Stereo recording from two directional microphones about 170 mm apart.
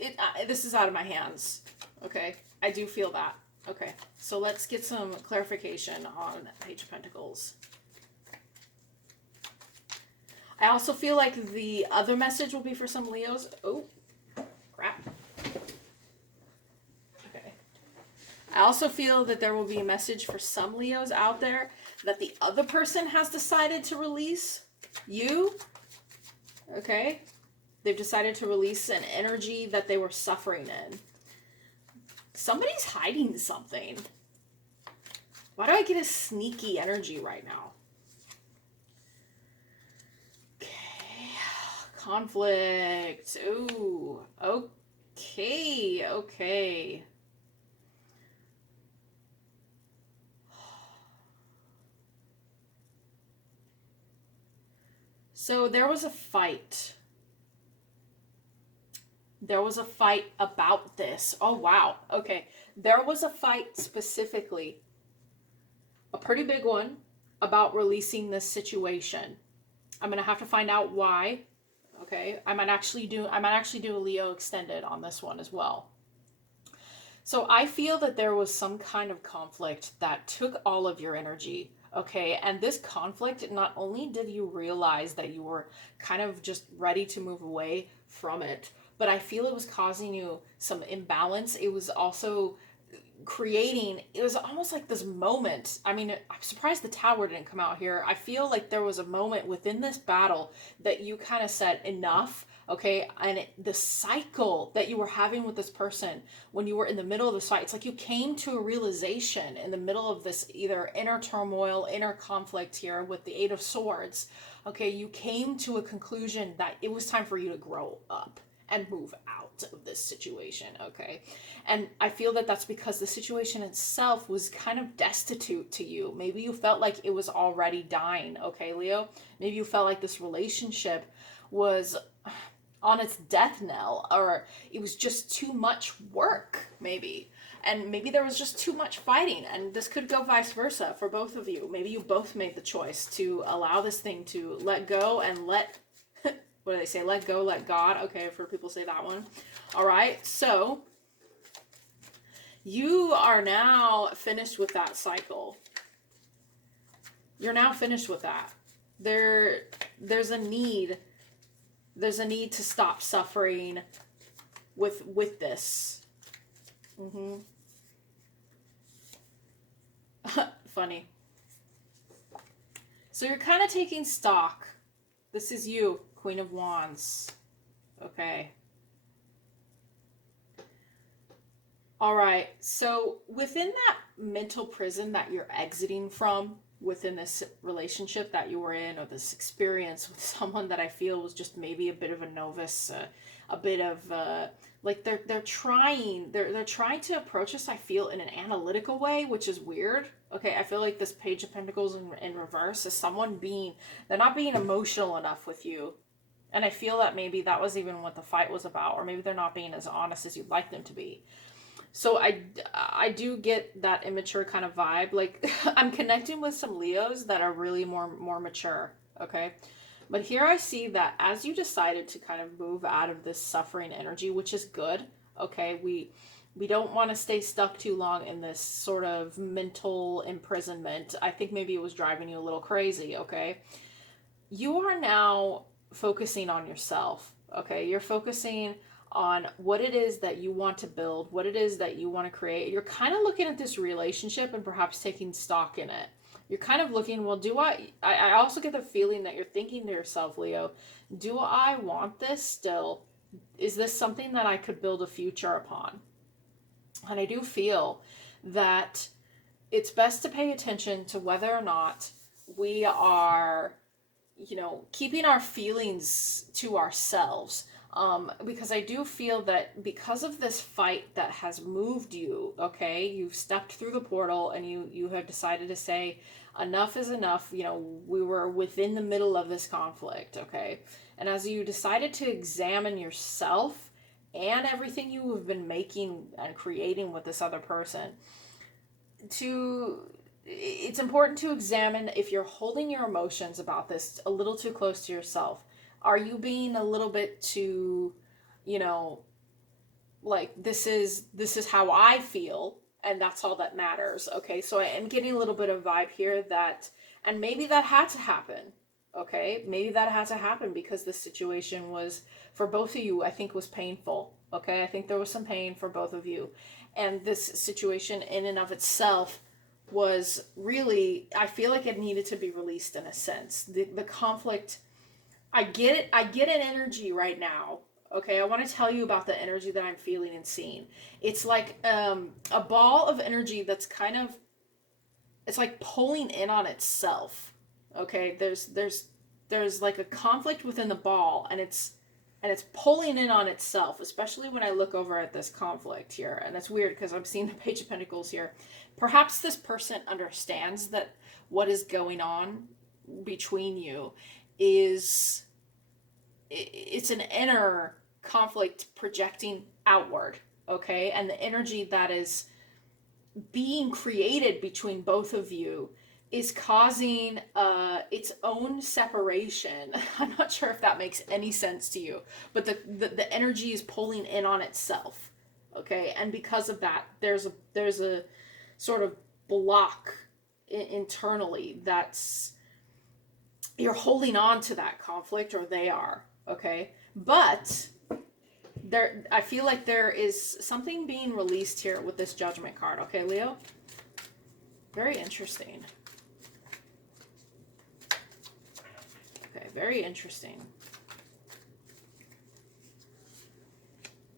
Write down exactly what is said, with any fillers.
it, uh, this is out of my hands. Okay. I do feel that. Okay. So let's get some clarification on Page of Pentacles. I also feel like the other message will be for some Leos. Oh, crap. Okay. I also feel that there will be a message for some Leos out there that the other person has decided to release you. Okay. They've decided to release an energy that they were suffering in. Somebody's hiding something. Why do I get a sneaky energy right now? Conflict. Ooh. Okay. Okay. So there was a fight. There was a fight about this. Oh, wow. Okay. There was a fight specifically, a pretty big one, about releasing this situation. I'm going to have to find out why. Okay, I might actually do I might actually do a Leo extended on this one as well. So I feel that there was some kind of conflict that took all of your energy. Okay, and this conflict, not only did you realize that you were kind of just ready to move away from it, but I feel it was causing you some imbalance. It was also creating, it was almost like this moment. I mean, I'm surprised the Tower didn't come out here. I feel like there was a moment within this battle that you kind of said enough, okay? And it, the cycle that you were having with this person when you were in the middle of this fight, it's like you came to a realization in the middle of this either inner turmoil, inner conflict here with the Eight of Swords, okay? You came to a conclusion that it was time for you to grow up and move out of this situation, okay? And I feel that that's because the situation itself was kind of destitute to you. Maybe you felt like it was already dying, okay, Leo? Maybe you felt like this relationship was on its death knell, or it was just too much work, maybe. And maybe there was just too much fighting, and this could go vice versa for both of you. Maybe you both made the choice to allow this thing to let go and let what do they say? Let go, let God. Okay, I've heard people say that one. All right, so you are now finished with that cycle. You're now finished with that. There, there's a need. There's a need to stop suffering with with this. Mm-hmm. Funny. So you're kind of taking stock. This is you. Queen of Wands. Okay. All right. So within that mental prison that you're exiting from, within this relationship that you were in, or this experience with someone that I feel was just maybe a bit of a novice, uh, a bit of uh, like they're they're trying they're they're trying to approach us, I feel, in an analytical way, which is weird. Okay, I feel like this Page of Pentacles in, in reverse is someone being, they're not being emotional enough with you. And I feel that maybe that was even what the fight was about, or maybe they're not being as honest as you'd like them to be. So I, I do get that immature kind of vibe. Like, I'm connecting with some Leos that are really more, more mature, okay? But here I see that as you decided to kind of move out of this suffering energy, which is good, okay? We, we don't want to stay stuck too long in this sort of mental imprisonment. I think maybe it was driving you a little crazy, okay? You are now focusing on yourself, okay? You're focusing on what it is that you want to build, what it is that you want to create. You're kind of looking at this relationship and perhaps taking stock in it. You're kind of looking, well, do I, I, I also get the feeling that you're thinking to yourself, Leo, do I want this still? Is this something that I could build a future upon? And I do feel that it's best to pay attention to whether or not we are, you know, keeping our feelings to ourselves. Um, because I do feel that because of this fight that has moved you, okay, you've stepped through the portal and you, you have decided to say, enough is enough. You know, we were within the middle of this conflict, okay? And as you decided to examine yourself and everything you have been making and creating with this other person, to... it's important to examine if you're holding your emotions about this a little too close to yourself. Are you being a little bit too, you know, like this is, this is how I feel and that's all that matters. Okay. So I am getting a little bit of vibe here that, and maybe that had to happen. Okay. Maybe that had to happen because the situation was, for both of you, I think was painful. Okay. I think there was some pain for both of you. And this situation in and of itself was really, I feel like it needed to be released in a sense. The, the conflict, I get it. I get an energy right now. Okay. I want to tell you about the energy that I'm feeling and seeing. It's like um, a ball of energy that's kind of, it's like pulling in on itself. Okay. There's, there's, there's like a conflict within the ball and it's, and it's pulling in on itself, especially when I look over at this conflict here. And that's weird because I'm seeing the Page of Pentacles here. Perhaps this person understands that what is going on between you is, it's an inner conflict projecting outward, okay? And the energy that is being created between both of you is causing uh, its own separation. I'm not sure if that makes any sense to you, but the, the, the energy is pulling in on itself, okay? And because of that, there's a, there's a sort of block I- internally that's, you're holding on to that conflict, or they are, okay? But there, I feel like there is something being released here with this Judgment card, okay, Leo? Very interesting. Okay, very interesting.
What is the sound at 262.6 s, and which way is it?
Speech, 35° right (ahead or behind).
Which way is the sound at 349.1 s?
45° right (ahead or behind).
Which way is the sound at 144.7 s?
45° right (ahead or behind).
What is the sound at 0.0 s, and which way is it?
A woman's voice, 45° right (ahead or behind).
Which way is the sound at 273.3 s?
35° right (ahead or behind).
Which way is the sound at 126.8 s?
35° right (ahead or behind).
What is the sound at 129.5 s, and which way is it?
Speech, 30° right (ahead or behind).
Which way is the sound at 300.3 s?
35° right (ahead or behind).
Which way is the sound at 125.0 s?
30° right (ahead or behind).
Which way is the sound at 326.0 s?
45° right (ahead or behind).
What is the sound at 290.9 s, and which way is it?
Speech, 30° right (ahead or behind).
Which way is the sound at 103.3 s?
30° right (ahead or behind).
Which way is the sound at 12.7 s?
45° right (ahead or behind).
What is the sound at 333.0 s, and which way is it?
Speech, 45° right (ahead or behind).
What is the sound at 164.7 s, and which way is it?
A woman's voice, 45° right (ahead or behind).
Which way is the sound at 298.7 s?
35° right (ahead or behind).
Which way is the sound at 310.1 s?
35° right (ahead or behind).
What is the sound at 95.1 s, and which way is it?
Speech, 35° right (ahead or behind).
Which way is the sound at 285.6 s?
35° right (ahead or behind).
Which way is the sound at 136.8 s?
45° right (ahead or behind).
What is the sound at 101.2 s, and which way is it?
Speech, 30° right (ahead or behind).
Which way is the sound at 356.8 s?
45° right (ahead or behind).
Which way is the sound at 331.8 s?
45° right (ahead or behind).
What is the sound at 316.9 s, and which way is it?
Speech, 35° right (ahead or behind).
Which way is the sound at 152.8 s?
45° right (ahead or behind).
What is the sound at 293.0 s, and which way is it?
Speech, 30° right (ahead or behind).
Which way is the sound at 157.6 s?
45° right (ahead or behind).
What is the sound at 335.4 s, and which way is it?
Speech, 45° right (ahead or behind).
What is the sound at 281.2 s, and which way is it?
Speech, 35° right (ahead or behind).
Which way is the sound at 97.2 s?
30° right (ahead or behind).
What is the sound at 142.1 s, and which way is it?
A woman's voice, 45° right (ahead or behind).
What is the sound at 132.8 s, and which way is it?
Speech, 35° right (ahead or behind).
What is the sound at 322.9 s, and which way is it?
Speech, 45° right (ahead or behind).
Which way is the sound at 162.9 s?
40° right (ahead or behind).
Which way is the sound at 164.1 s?
25° right (ahead or behind).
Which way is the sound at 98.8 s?
30° right (ahead or behind).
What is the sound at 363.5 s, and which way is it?
Speech, 40° right (ahead or behind).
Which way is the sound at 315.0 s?
30° right (ahead or behind).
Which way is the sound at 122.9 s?
30° right (ahead or behind).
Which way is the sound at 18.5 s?
50° right (ahead or behind).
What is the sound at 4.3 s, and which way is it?
A woman's voice, 45° right (ahead or behind).